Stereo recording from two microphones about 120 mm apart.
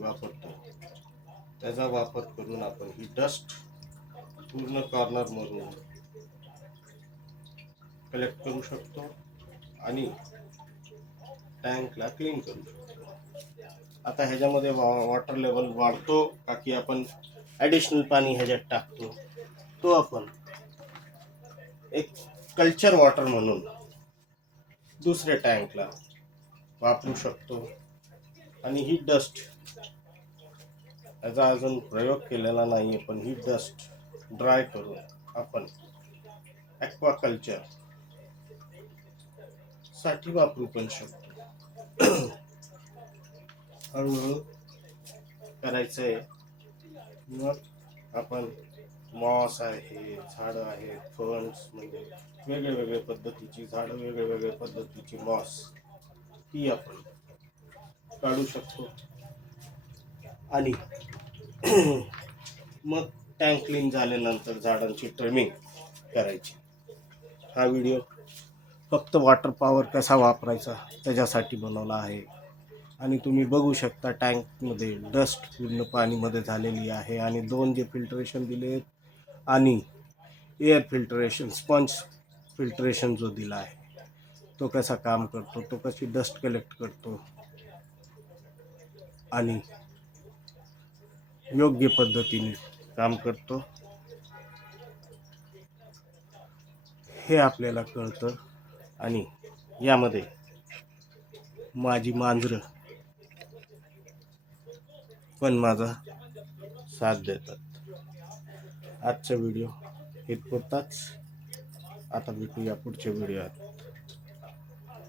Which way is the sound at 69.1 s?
35° left (ahead or behind).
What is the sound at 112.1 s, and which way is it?
Speech, 25° right (ahead or behind).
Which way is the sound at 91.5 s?
25° left (ahead or behind).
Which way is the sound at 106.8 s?
15° right (ahead or behind).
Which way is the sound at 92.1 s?
20° left (ahead or behind).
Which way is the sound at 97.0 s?
25° left (ahead or behind).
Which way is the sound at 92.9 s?
10° left (ahead or behind).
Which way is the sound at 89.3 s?
25° left (ahead or behind).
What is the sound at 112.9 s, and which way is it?
Speech, 15° right (ahead or behind).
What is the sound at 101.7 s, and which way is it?
Speech, 10° left (ahead or behind).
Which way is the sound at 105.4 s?
Centre (ahead or behind).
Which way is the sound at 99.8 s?
15° left (ahead or behind).